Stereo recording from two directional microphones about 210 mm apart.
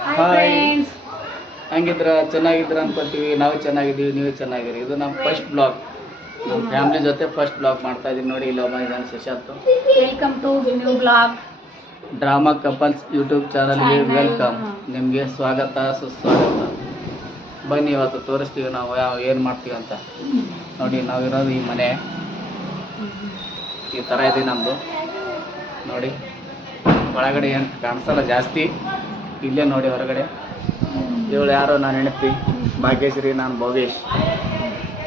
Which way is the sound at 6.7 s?
Centre (ahead or behind).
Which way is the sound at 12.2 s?
5° left (ahead or behind).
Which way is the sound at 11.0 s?
15° right (ahead or behind).